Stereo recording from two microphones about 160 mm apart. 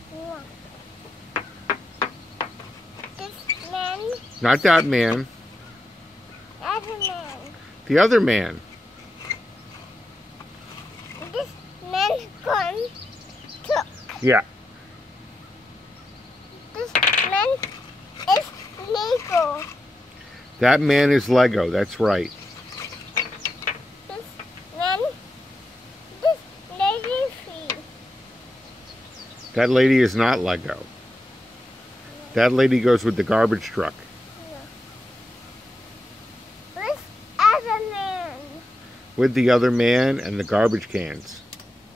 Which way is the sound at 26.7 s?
5° left (ahead or behind).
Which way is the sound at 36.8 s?
5° right (ahead or behind).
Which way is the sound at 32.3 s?
Centre (ahead or behind).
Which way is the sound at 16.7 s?
5° left (ahead or behind).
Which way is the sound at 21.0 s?
Centre (ahead or behind).